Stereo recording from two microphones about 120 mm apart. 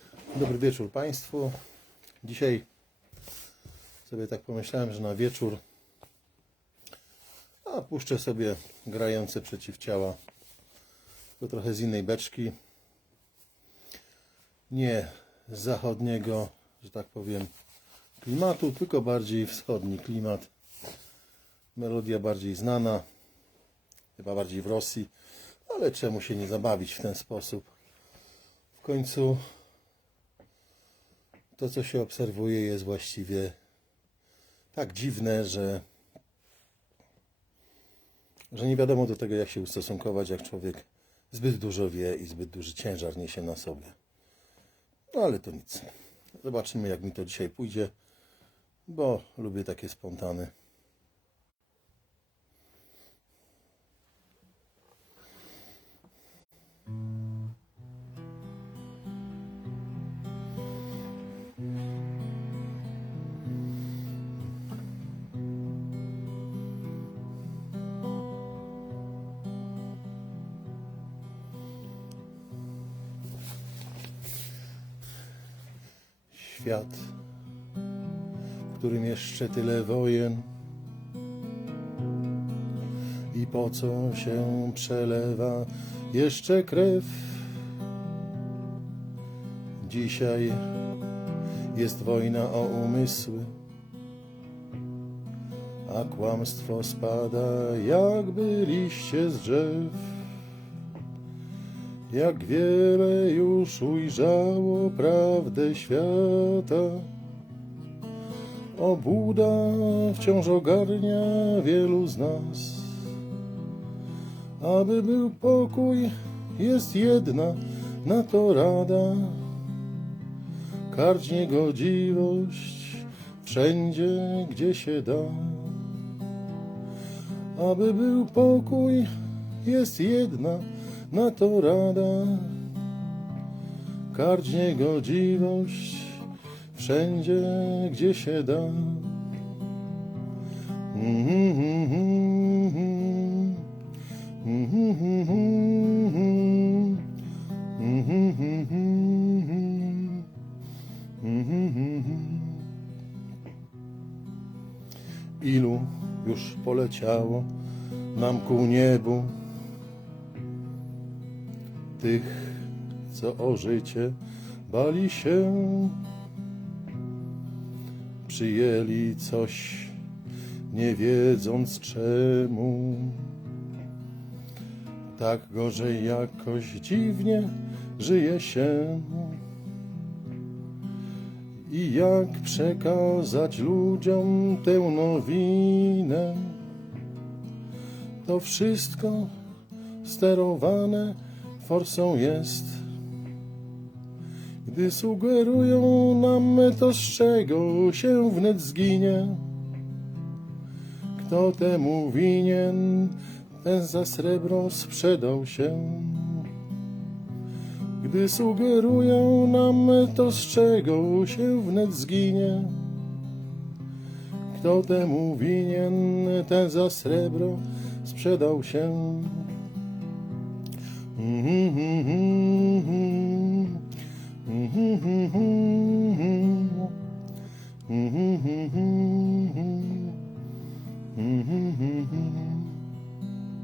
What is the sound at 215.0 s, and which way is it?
Music, centre (ahead or behind).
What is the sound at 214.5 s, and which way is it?
Music, 25° left (ahead or behind).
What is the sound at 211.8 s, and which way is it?
Speech, 25° left (ahead or behind).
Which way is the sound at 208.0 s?
25° left (ahead or behind).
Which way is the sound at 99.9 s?
Centre (ahead or behind).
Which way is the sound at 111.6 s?
30° left (ahead or behind).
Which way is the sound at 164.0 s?
20° left (ahead or behind).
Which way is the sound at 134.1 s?
25° left (ahead or behind).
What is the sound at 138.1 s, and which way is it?
Music, 25° left (ahead or behind).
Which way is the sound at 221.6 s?
5° left (ahead or behind).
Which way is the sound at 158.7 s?
25° left (ahead or behind).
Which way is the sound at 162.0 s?
25° left (ahead or behind).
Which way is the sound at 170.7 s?
30° left (ahead or behind).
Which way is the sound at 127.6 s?
25° left (ahead or behind).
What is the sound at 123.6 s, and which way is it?
Music, 25° left (ahead or behind).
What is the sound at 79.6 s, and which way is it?
Music, 30° left (ahead or behind).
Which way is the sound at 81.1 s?
20° right (ahead or behind).